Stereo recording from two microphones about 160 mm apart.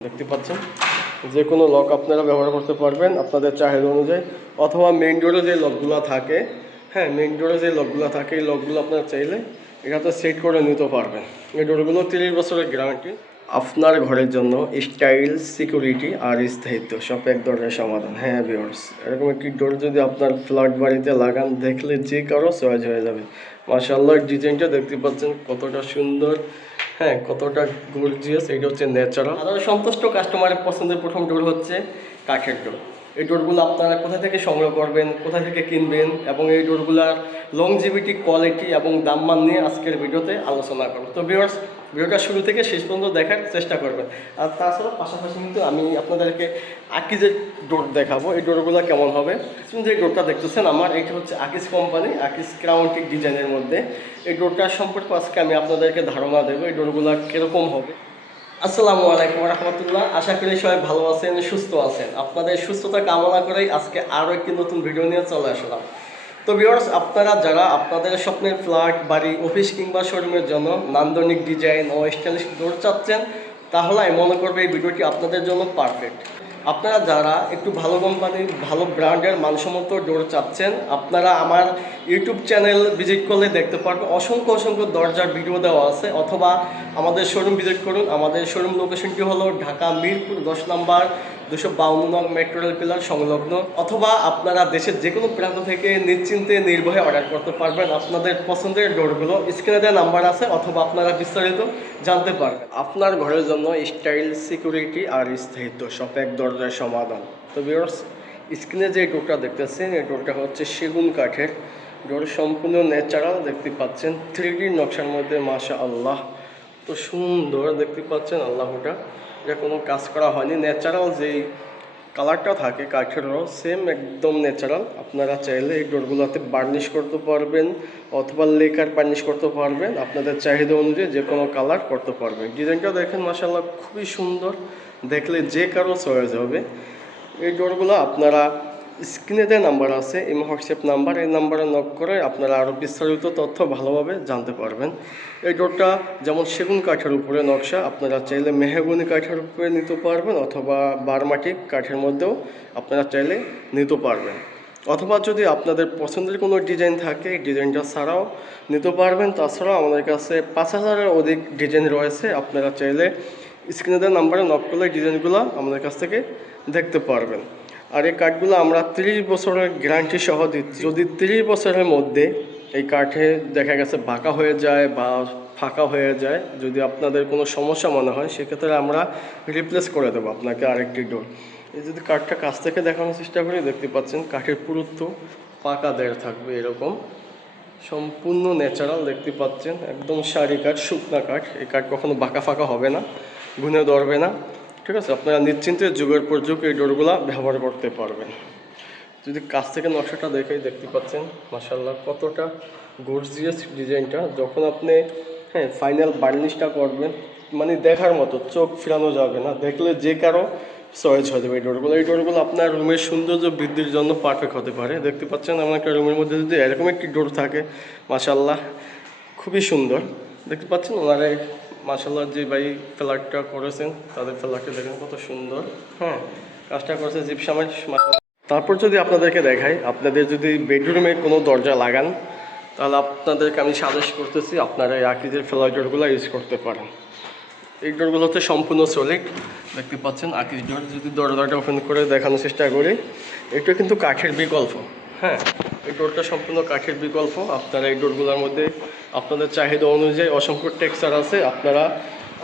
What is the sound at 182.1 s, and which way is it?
A man's voice, centre (ahead or behind).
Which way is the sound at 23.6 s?
Centre (ahead or behind).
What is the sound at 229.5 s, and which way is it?
A man's voice, 10° right (ahead or behind).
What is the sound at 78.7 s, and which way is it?
A man's voice, 5° left (ahead or behind).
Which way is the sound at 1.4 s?
10° right (ahead or behind).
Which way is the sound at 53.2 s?
15° left (ahead or behind).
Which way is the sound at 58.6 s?
5° left (ahead or behind).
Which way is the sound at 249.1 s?
5° right (ahead or behind).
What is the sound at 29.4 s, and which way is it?
A man's voice, 10° left (ahead or behind).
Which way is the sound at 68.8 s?
Centre (ahead or behind).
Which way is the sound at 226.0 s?
Centre (ahead or behind).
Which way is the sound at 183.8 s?
5° left (ahead or behind).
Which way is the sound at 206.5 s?
10° right (ahead or behind).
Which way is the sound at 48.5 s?
20° left (ahead or behind).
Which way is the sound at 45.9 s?
20° left (ahead or behind).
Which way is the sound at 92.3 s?
5° left (ahead or behind).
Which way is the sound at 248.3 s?
15° right (ahead or behind).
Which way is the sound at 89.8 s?
Centre (ahead or behind).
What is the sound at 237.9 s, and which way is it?
A man's voice, 5° right (ahead or behind).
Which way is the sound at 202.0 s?
5° right (ahead or behind).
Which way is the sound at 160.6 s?
Centre (ahead or behind).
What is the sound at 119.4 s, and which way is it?
A man's voice, centre (ahead or behind).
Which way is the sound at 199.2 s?
Centre (ahead or behind).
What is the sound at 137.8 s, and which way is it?
A man's voice, centre (ahead or behind).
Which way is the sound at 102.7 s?
Centre (ahead or behind).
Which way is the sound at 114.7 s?
Centre (ahead or behind).